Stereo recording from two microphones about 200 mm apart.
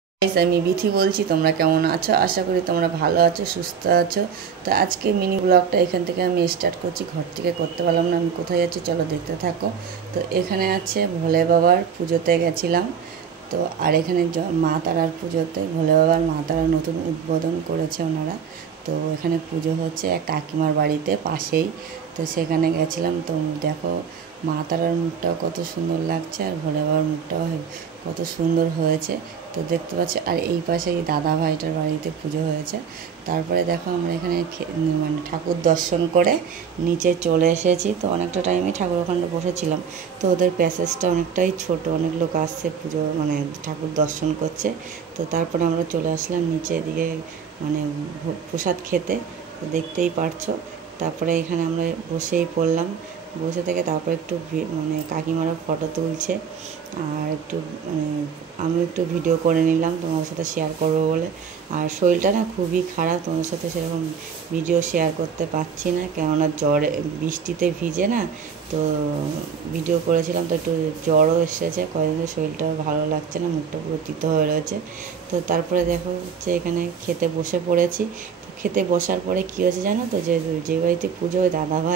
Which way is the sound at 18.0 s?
45° right (ahead or behind).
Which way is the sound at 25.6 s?
45° right (ahead or behind).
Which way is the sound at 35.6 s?
40° right (ahead or behind).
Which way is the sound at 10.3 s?
50° right (ahead or behind).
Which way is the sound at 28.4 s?
45° right (ahead or behind).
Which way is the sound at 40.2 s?
40° right (ahead or behind).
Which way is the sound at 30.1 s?
45° right (ahead or behind).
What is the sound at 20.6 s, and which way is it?
Speech, 45° right (ahead or behind).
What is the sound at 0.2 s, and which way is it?
Speech, 50° right (ahead or behind).